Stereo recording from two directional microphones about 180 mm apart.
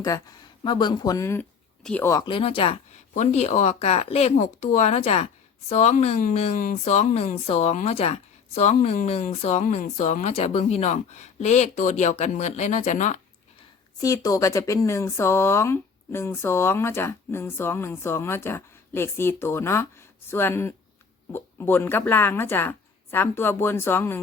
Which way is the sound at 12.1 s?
40° left (ahead or behind).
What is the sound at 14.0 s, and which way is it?
Speech, 20° left (ahead or behind).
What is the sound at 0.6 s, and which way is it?
Speech, 25° left (ahead or behind).